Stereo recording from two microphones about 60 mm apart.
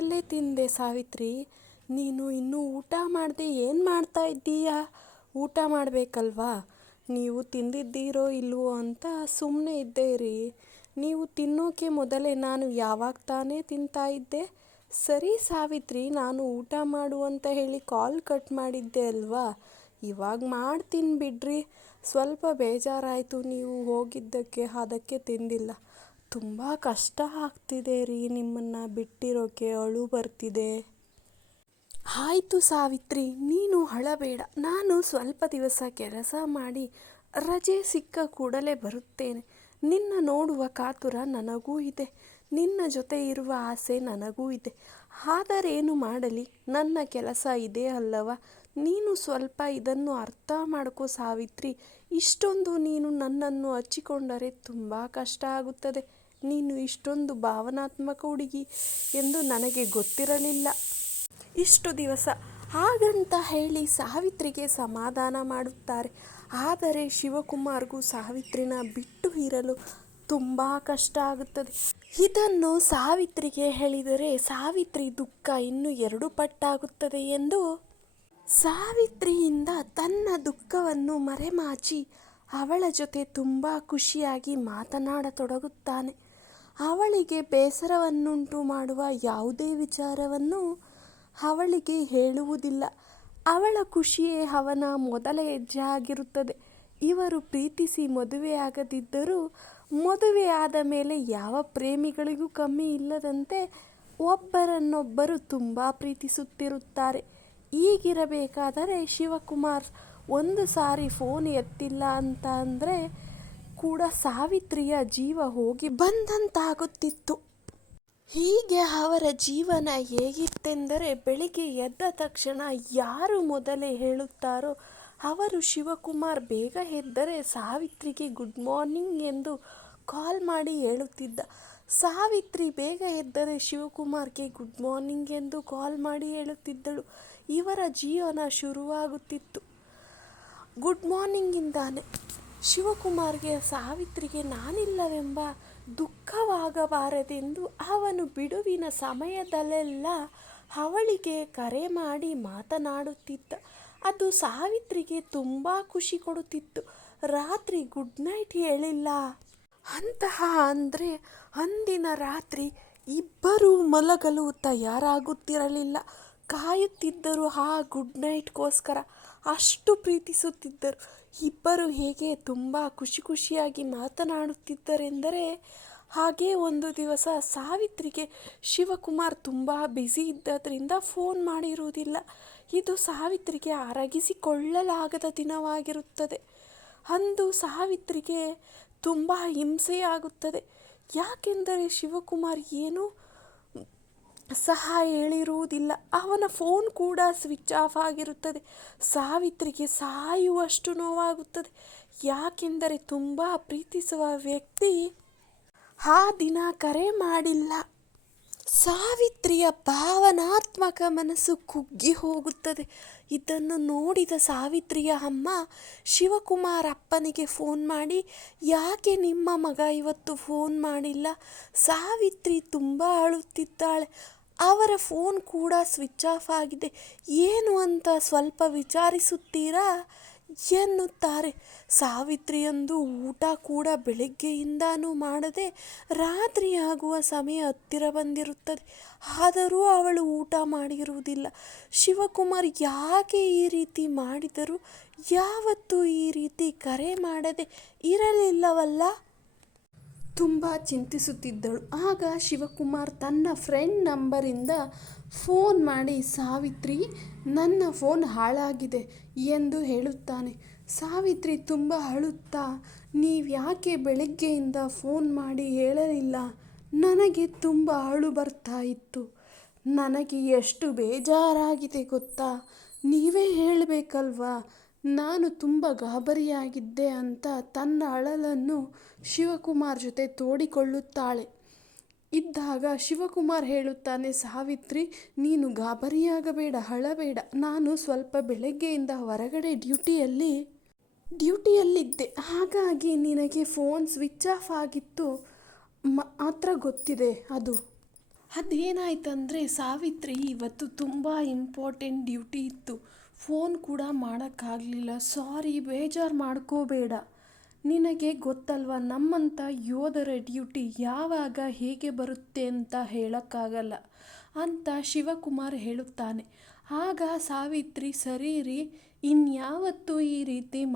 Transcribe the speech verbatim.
ಅಲ್ಲೇ ತಿಂದೆ ಸಾವಿತ್ರಿ. ನೀನು ಇನ್ನೂ ಊಟ ಮಾಡದೆ ಏನು ಮಾಡ್ತಾ ಇದ್ದೀಯಾ? ಊಟ ಮಾಡಬೇಕಲ್ವಾ? ನೀವು ತಿಂದಿದ್ದೀರೋ ಇಲ್ವೋ ಅಂತ ಸುಮ್ಮನೆ ಇದ್ದೇ ರೀ. ನೀವು ತಿನ್ನೋಕೆ ಮೊದಲೇ ನಾನು ಯಾವಾಗ ತಾನೇ ತಿಂತಾ ಇದ್ದೆ. ಸರಿ ಸಾವಿತ್ರಿ, ನಾನು ಊಟ ಮಾಡು ಅಂತ ಹೇಳಿ ಕಾಲ್ ಕಟ್ ಮಾಡಿದ್ದೆ ಅಲ್ವಾ? ಇವಾಗ ಮಾಡ್ತೀನಿ ಬಿಡ್ರಿ. ಸ್ವಲ್ಪ ಬೇಜಾರಾಯಿತು ನೀವು ಹೋಗಿದ್ದಕ್ಕೆ, ಅದಕ್ಕೆ ತಿಂದಿಲ್ಲ. ತುಂಬ ಕಷ್ಟ ಆಗ್ತಿದೆ ರೀ ನಿಮ್ಮನ್ನು ಬಿಟ್ಟಿರೋಕ್ಕೆ, ಅಳು ಬರ್ತಿದೆ. ಆಯಿತು ಸಾವಿತ್ರಿ, ನೀನು ಅಳಬೇಡ. ನಾನು ಸ್ವಲ್ಪ ದಿವಸ ಕೆಲಸ ಮಾಡಿ ರಜೆ ಸಿಕ್ಕ ಕೂಡಲೇ ಬರುತ್ತೇನೆ. ನಿನ್ನ ನೋಡುವ ಕಾತುರ ನನಗೂ ಇದೆ, ನಿನ್ನ ಜೊತೆ ಇರುವ ಆಸೆ ನನಗೂ ಇದೆ. ಆದರೇನು ಮಾಡಲಿ, ನನ್ನ ಕೆಲಸ ಇದೆ ಅಲ್ಲವ. ನೀನು ಸ್ವಲ್ಪ ಇದನ್ನು ಅರ್ಥ ಮಾಡ್ಕೋ ಸಾವಿತ್ರಿ. ಇಷ್ಟೊಂದು ನೀನು ನನ್ನನ್ನು ಹಚ್ಚಿಕೊಂಡರೆ ತುಂಬ ಕಷ್ಟ ಆಗುತ್ತದೆ. ನೀನು ಇಷ್ಟೊಂದು ಭಾವನಾತ್ಮಕ ಹುಡುಗಿ ಎಂದು ನನಗೆ ಗೊತ್ತಿರಲಿಲ್ಲ ಇಷ್ಟು ದಿವಸ. ಹಾಗಂತ ಹೇಳಿ ಸಾವಿತ್ರಿಗೆ ಸಮಾಧಾನ ಮಾಡುತ್ತಾರೆ. ಆದರೆ ಶಿವಕುಮಾರ್ಗೂ ಸಾವಿತ್ರಿನ ಬಿಟ್ಟು ಇರಲು ತುಂಬ ಕಷ್ಟ ಆಗುತ್ತದೆ. ಇದನ್ನು ಸಾವಿತ್ರಿಗೆ ಹೇಳಿದರೆ ಸಾವಿತ್ರಿ ದುಃಖ ಇನ್ನೂ ಎರಡು ಪಟ್ಟಾಗುತ್ತದೆ ಎಂದು ಸಾವಿತ್ರಿಯಿಂದ ತನ್ನ ದುಃಖವನ್ನು ಮರೆಮಾಚಿ ಅವಳ ಜೊತೆ ತುಂಬ ಖುಷಿಯಾಗಿ ಮಾತನಾಡತೊಡಗುತ್ತಾನೆ. ಅವಳಿಗೆ ಬೇಸರವನ್ನುಂಟು ಮಾಡುವ ಯಾವುದೇ ವಿಚಾರವನ್ನು ಅವಳಿಗೆ ಹೇಳುವುದಿಲ್ಲ. ಅವಳ ಖುಷಿಯೇ ಅವನ ಮೊದಲ ಹೆಜ್ಜೆ ಆಗಿರುತ್ತದೆ. ಇವರು ಪ್ರೀತಿಸಿ ಮದುವೆಯಾಗದಿದ್ದರೂ ಮದುವೆ ಆದ ಮೇಲೆ ಯಾವ ಪ್ರೇಮಿಗಳಿಗೂ ಕಮ್ಮಿ ಇಲ್ಲದಂತೆ ಒಬ್ಬರನ್ನೊಬ್ಬರು ತುಂಬ ಪ್ರೀತಿಸುತ್ತಿರುತ್ತಾರೆ. ಹೀಗಿರಬೇಕಾದರೆ ಶಿವಕುಮಾರ್ ಒಂದು ಸಾರಿ ಫೋನ್ ಎತ್ತಿಲ್ಲ ಅಂತ ಅಂದರೆ ಕೂಡ ಸಾವಿತ್ರಿಯ ಜೀವ ಹೋಗಿ ಬಂದಂತಾಗುತ್ತಿತ್ತು. ಹೀಗೆ ಅವರ ಜೀವನ ಹೇಗಿತ್ತೆಂದರೆ, ಬೆಳಿಗ್ಗೆ ಎದ್ದ ತಕ್ಷಣ ಯಾರು ಮೊದಲೇ ಹೇಳುತ್ತಾರೋ ಅವರು ಶಿವಕುಮಾರ್ ಬೇಗ ಎದ್ದರೆ ಸಾವಿತ್ರಿಗೆ ಗುಡ್ ಮಾರ್ನಿಂಗ್ ಎಂದು ಕಾಲ್ ಮಾಡಿ ಹೇಳುತ್ತಿದ್ದ. ಸಾವಿತ್ರಿ ಬೇಗ ಎದ್ದರೆ ಶಿವಕುಮಾರ್ಗೆ ಗುಡ್ ಮಾರ್ನಿಂಗ್ ಎಂದು ಕಾಲ್ ಮಾಡಿ ಹೇಳುತ್ತಿದ್ದಳು. ಇವರ ಜೀವನ ಶುರುವಾಗುತ್ತಿತ್ತು ಗುಡ್ ಮಾರ್ನಿಂಗಿಂದಾನೆ. ಶಿವಕುಮಾರ್ಗೆ ಸಾವಿತ್ರಿಗೆ ನಾನಿಲ್ಲವೆಂಬ ದುಃಖವಾಗಬಾರದೆಂದು ಅವನು ಬಿಡುವಿನ ಸಮಯದಲ್ಲೆಲ್ಲ ಅವಳಿಗೆ ಕರೆ ಮಾಡಿ ಮಾತನಾಡುತ್ತಿದ್ದ. ಅದು ಸಾವಿತ್ರಿಗೆ ತುಂಬ ಖುಷಿ ಕೊಡುತ್ತಿತ್ತು. ರಾತ್ರಿ ಗುಡ್ ನೈಟ್ ಹೇಳಿಲ್ಲ ಅಂತಹ ಅಂದರೆ ಅಂದಿನ ರಾತ್ರಿ ಇಬ್ಬರೂ ಮಲಗಲು ತಯಾರಾಗುತ್ತಿರಲಿಲ್ಲ. ಕಾಯುತ್ತಿದ್ದರು ಆ ಗುಡ್ ನೈಟ್ಗೋಸ್ಕರ. ಅಷ್ಟು ಪ್ರೀತಿಸುತ್ತಿದ್ದರು. ಇಬ್ಬರು ಹೇಗೆ ತುಂಬ ಖುಷಿ ಖುಷಿಯಾಗಿ ಮಾತನಾಡುತ್ತಿದ್ದರೆಂದರೆ, ಹಾಗೇ ಒಂದು ದಿವಸ ಸಾವಿತ್ರಿಗೆ ಶಿವಕುಮಾರ್ ತುಂಬ ಬ್ಯುಸಿ ಇದ್ದರಿಂದ ಫೋನ್ ಮಾಡಿರುವುದಿಲ್ಲ. ಇದು ಸಾವಿತ್ರಿಗೆ ಅರಗಿಸಿಕೊಳ್ಳಲಾಗದ ದಿನವಾಗಿರುತ್ತದೆ. ಅಂದು ಸಾವಿತ್ರಿಗೆ ತುಂಬ ಹಿಂಸೆಯಾಗುತ್ತದೆ. ಯಾಕೆಂದರೆ ಶಿವಕುಮಾರ್ ಏನೂ ಸಹ ಹೇಳಿರುವುದಿಲ್ಲ. ಅವನ ಫೋನ್ ಕೂಡ ಸ್ವಿಚ್ ಆಫ್ ಆಗಿರುತ್ತದೆ. ಸಾವಿತ್ರಿಗೆ ಸಾಯುವಷ್ಟು ನೋವಾಗುತ್ತದೆ. ಯಾಕೆಂದರೆ ತುಂಬ ಪ್ರೀತಿಸುವ ವ್ಯಕ್ತಿ ಆ ದಿನ ಕರೆ ಮಾಡಿಲ್ಲ. ಸಾವಿತ್ರಿಯ ಭಾವನಾತ್ಮಕ ಮನಸ್ಸು ಕುಗ್ಗಿ ಹೋಗುತ್ತದೆ. ಇದನ್ನು ನೋಡಿದ ಸಾವಿತ್ರಿಯ ಅಮ್ಮ ಶಿವಕುಮಾರ್ ಅಪ್ಪನಿಗೆ ಫೋನ್ ಮಾಡಿ, ಯಾಕೆ ನಿಮ್ಮ ಮಗ ಇವತ್ತು ಫೋನ್ ಮಾಡಿಲ್ಲ? ಸಾವಿತ್ರಿ ತುಂಬ ಅಳುತ್ತಿದ್ದಾಳೆ. ಅವರ ಫೋನ್ ಕೂಡ ಸ್ವಿಚ್ ಆಫ್ ಆಗಿದೆ. ಏನು ಅಂತ ಸ್ವಲ್ಪ ವಿಚಾರಿಸುತ್ತೀರಾ ಎನ್ನುತ್ತಾರೆ. ಸಾವಿತ್ರಿಯಂದು ಊಟ ಕೂಡ ಬೆಳಗ್ಗೆಯಿಂದನೂ ಮಾಡದೆ ರಾತ್ರಿಯಾಗುವ ಸಮಯ ಹತ್ತಿರ ಬಂದಿರುತ್ತದೆ. ಆದರೂ ಅವಳು ಊಟ ಮಾಡಿರುವುದಿಲ್ಲ. ಶಿವಕುಮಾರ್ ಯಾಕೆ ಈ ರೀತಿ ಮಾಡಿದರು? ಯಾವತ್ತೂ ಈ ರೀತಿ ಕರೆ ಮಾಡದೆ ಇರಲಿಲ್ಲವಲ್ಲ? ತುಂಬ ಚಿಂತಿಸುತ್ತಿದ್ದಳು. ಆಗ ಶಿವಕುಮಾರ್ ತನ್ನ ಫ್ರೆಂಡ್ ನಂಬರಿಂದ ಫೋನ್ ಮಾಡಿ, ಸಾವಿತ್ರಿ, ನನ್ನ ಫೋನ್ ಹಾಳಾಗಿದೆ ಎಂದು ಹೇಳುತ್ತಾನೆ. ಸಾವಿತ್ರಿ ತುಂಬ ಅಳುತ್ತಾ, ನೀವು ಯಾಕೆ ಬೆಳಗ್ಗೆಯಿಂದ ಫೋನ್ ಮಾಡಿ ಹೇಳಲಿಲ್ಲ? ನನಗೆ ತುಂಬ ಅಳು ಬರ್ತಾ ಇತ್ತು. ನನಗೆ ಎಷ್ಟು ಬೇಜಾರಾಗಿದೆ ಗೊತ್ತಾ? ನೀವೇ ಹೇಳಬೇಕಲ್ವಾ? ನಾನು ತುಂಬ ಗಾಬರಿಯಾಗಿದ್ದೆ ಅಂತ ತನ್ನ ಅಳಲನ್ನು ಶಿವಕುಮಾರ್ ಜೊತೆ ತೋಡಿಕೊಳ್ಳುತ್ತಾಳೆ. ಇದ್ದಾಗ ಶಿವಕುಮಾರ್ ಹೇಳುತ್ತಾನೆ, ಸಾವಿತ್ರಿ, ನೀನು ಗಾಬರಿಯಾಗಬೇಡ, ಅಳಬೇಡ. ನಾನು ಸ್ವಲ್ಪ ಬೆಳಗ್ಗೆಯಿಂದ ಹೊರಗಡೆ ಡ್ಯೂಟಿಯಲ್ಲಿ ಡ್ಯೂಟಿಯಲ್ಲಿದ್ದೆ ಹಾಗಾಗಿ ನಿನಗೆ ಫೋನ್ ಸ್ವಿಚ್ ಆಫ್ ಆಗಿತ್ತು ಮಾತ್ರ ಗೊತ್ತಿದೆ. ಅದು ಅದೇನಾಯ್ತಂದರೆ, ಸಾವಿತ್ರಿ ಇವತ್ತು ತುಂಬ ಇಂಪಾರ್ಟೆಂಟ್ ಡ್ಯೂಟಿ ಇತ್ತು. ಫೋನ್ ಕೂಡ ಮಾಡೋಕ್ಕಾಗಲಿಲ್ಲ. ಸಾರಿ, ಬೇಜಾರು ಮಾಡ್ಕೋಬೇಡ. ನಿನಗೆ ಗೊತ್ತಲ್ವ, ನಮ್ಮಂಥ ಯೋಧರ ಡ್ಯೂಟಿ ಯಾವಾಗ ಹೇಗೆ ಬರುತ್ತೆ ಅಂತ ಹೇಳೋಕ್ಕಾಗಲ್ಲ ಅಂತ ಶಿವಕುಮಾರ್ ಹೇಳುತ್ತಾನೆ. ಆಗ ಸಾವಿತ್ರಿ, ಸರಿ ರೀ, ಇನ್ಯಾವತ್ತೂ ಈ ರೀತಿ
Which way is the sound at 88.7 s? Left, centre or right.
Left.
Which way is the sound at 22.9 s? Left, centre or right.
Left.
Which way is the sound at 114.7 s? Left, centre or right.
Left.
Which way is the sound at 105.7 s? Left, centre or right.
Left.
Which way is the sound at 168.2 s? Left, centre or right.
Left.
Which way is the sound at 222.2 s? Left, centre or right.
Left.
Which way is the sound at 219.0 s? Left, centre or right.
Left.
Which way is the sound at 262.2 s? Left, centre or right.
Left.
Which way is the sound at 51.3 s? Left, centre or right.
Left.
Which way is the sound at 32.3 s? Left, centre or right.
Left.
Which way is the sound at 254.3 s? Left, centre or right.
Left.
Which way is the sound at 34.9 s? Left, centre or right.
Left.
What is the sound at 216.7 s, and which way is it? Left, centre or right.
A woman's voice, left.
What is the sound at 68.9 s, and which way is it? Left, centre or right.
A woman's voice, left.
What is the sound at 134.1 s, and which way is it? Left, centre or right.
Speech, left.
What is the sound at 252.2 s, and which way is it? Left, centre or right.
A woman's voice, left.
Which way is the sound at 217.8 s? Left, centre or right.
Left.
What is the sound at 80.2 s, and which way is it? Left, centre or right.
Speech, left.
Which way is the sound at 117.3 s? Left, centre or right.
Left.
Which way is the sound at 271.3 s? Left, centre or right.
Left.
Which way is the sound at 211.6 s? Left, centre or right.
Left.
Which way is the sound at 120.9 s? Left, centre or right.
Left.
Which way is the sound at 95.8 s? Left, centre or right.
Left.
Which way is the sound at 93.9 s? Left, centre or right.
Left.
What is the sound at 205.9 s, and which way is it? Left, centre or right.
A woman's voice, left.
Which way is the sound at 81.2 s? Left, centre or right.
Left.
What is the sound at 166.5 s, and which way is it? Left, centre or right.
A woman's voice, left.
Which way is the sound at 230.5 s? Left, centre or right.
Left.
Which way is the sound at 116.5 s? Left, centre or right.
Left.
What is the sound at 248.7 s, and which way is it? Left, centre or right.
Speech, left.